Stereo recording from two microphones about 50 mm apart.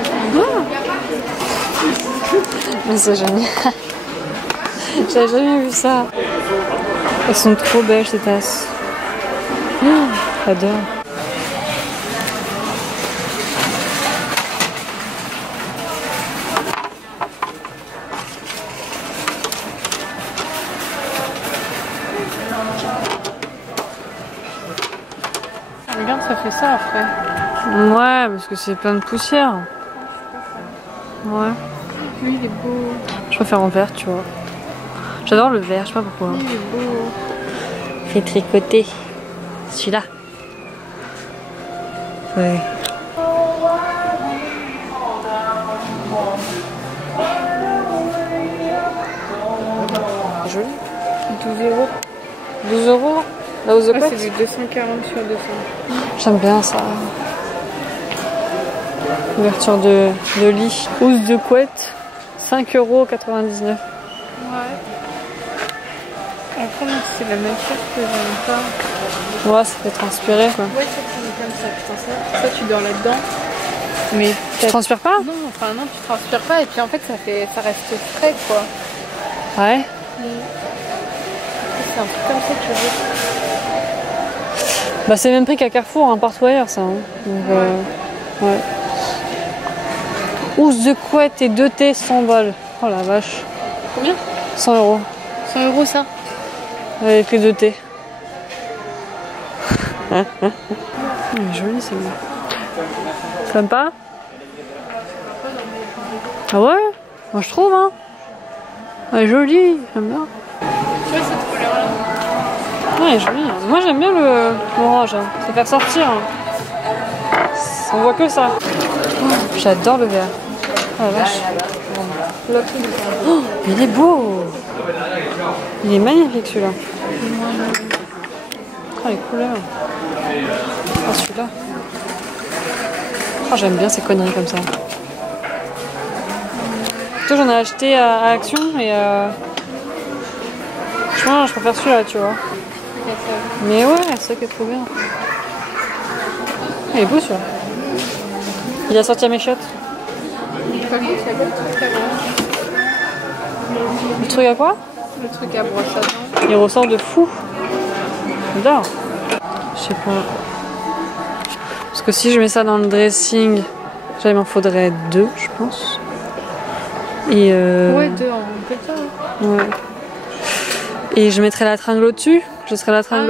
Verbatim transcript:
Mais c'est génial. J'avais jamais vu ça. Elles sont trop belles ces tasses. Oh, j'adore. Regarde, ça fait ça après. Ouais, parce que c'est plein de poussière. Ouais. Lui, il est beau. Je préfère en vert, tu vois. J'adore le vert, je sais pas pourquoi. Lui, il est beau. Fait tricoter. Celui-là. Ouais. Joli. douze euros. douze euros. Là, aux ah, c'est du deux cent quarante sur deux cents. J'aime bien ça. Ouverture de, de lit. Housse de couette. cinq euros quatre-vingt-dix-neuf. Ouais. Après, c'est la même chose que j'aime pas. Ouais, ça fait transpirer quoi. Ouais, ça fait comme ça. Putain, ça, ça, tu dors là-dedans. Mais tu transpires pas? Non, enfin non, tu transpires pas. Et puis en fait, ça, fait, ça reste frais quoi. Ouais. Mmh. C'est un truc comme ça que je veux. Bah c'est le même prix qu'à Carrefour, hein, partout ailleurs ça. Hein. Donc, ouais. Euh, ouais. Housse de couette et deux thés, cent balles. Oh la vache. Combien? cent euros. cent euros ça? Avec les deux thés. Elle est jolie celle-là. T'aimes pas? Ah ouais? Moi je trouve hein. Elle est jolie, j'aime bien. Ouais, cette couleur-là. Ouais, elle est jolie. Hein. Moi j'aime bien le l'orange, hein. Ça fait ressortir. Hein. On voit que ça. Oh, j'adore le vert. Oh la vache. Oh, il est beau. Il est magnifique celui-là. Oh les couleurs. Oh celui-là. Oh j'aime bien ces conneries comme ça. Toi j'en ai acheté à, à Action et euh... franchement je préfère celui-là tu vois. Mais ouais c'est ça qui est trop bien. Il est beau celui-là. Il a sorti à mes shots. Le truc à quoi? Le truc à brosse à dents. Il ressort de fou. J'adore. Je sais pas. Parce que si je mets ça dans le dressing, il m'en faudrait deux, je pense. Et euh... ouais, deux en peut-être. Ouais. Et je mettrais la tringle au-dessus. Je serais la tringle.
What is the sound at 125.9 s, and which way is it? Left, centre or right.
Speech, centre.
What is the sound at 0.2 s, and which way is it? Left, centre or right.
Chatter, left.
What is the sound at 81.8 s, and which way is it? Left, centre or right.
Speech, left.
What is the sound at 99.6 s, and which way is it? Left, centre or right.
Music, centre.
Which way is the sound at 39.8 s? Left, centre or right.
Centre.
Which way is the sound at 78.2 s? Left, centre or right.
Right.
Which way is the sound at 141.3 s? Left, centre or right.
Centre.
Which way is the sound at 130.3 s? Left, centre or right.
Centre.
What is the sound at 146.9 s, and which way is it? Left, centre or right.
Speech, centre.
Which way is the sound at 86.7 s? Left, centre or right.
Centre.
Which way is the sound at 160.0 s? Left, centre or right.
Centre.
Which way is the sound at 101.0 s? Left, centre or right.
Centre.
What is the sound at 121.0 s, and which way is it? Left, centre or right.
Speech, left.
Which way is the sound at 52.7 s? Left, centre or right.
Centre.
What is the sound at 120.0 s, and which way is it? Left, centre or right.
Speech, left.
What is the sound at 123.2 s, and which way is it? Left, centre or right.
Speech, centre.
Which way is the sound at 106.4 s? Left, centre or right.
Left.